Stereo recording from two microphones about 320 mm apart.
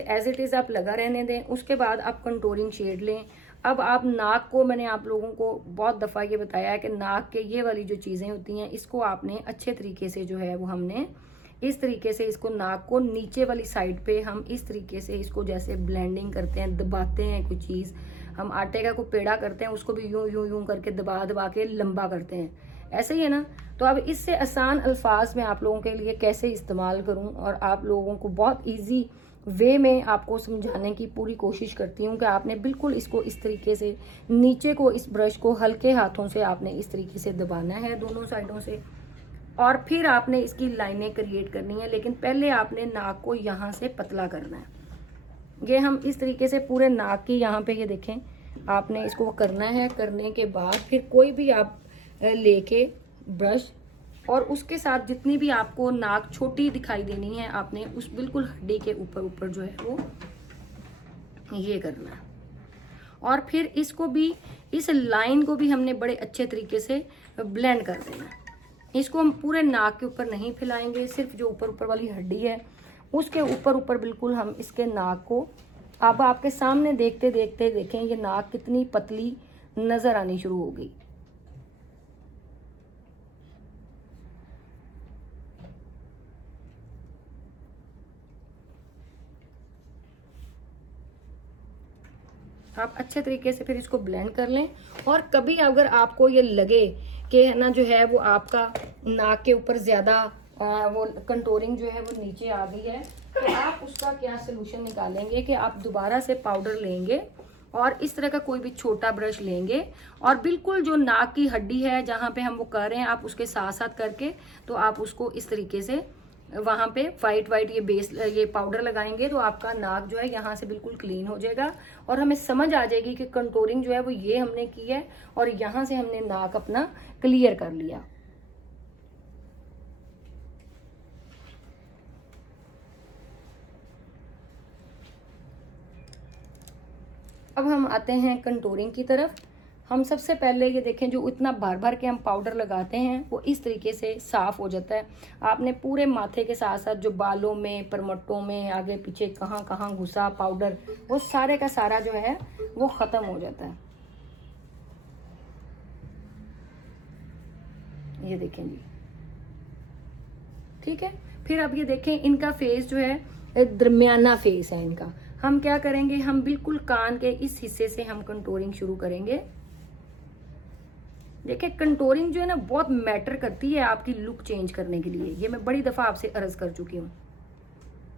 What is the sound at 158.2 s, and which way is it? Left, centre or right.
A woman's voice, centre.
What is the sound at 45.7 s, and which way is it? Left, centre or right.
A woman's voice, centre.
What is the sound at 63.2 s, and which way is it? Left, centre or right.
A woman's voice, centre.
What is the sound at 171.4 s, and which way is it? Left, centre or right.
A woman's voice, centre.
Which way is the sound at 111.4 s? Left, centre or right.
Centre.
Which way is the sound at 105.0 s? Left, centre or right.
Centre.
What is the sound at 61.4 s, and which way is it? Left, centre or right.
A woman's voice, centre.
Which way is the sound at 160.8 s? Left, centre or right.
Centre.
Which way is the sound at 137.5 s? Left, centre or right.
Centre.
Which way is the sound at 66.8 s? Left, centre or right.
Centre.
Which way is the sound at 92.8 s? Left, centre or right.
Centre.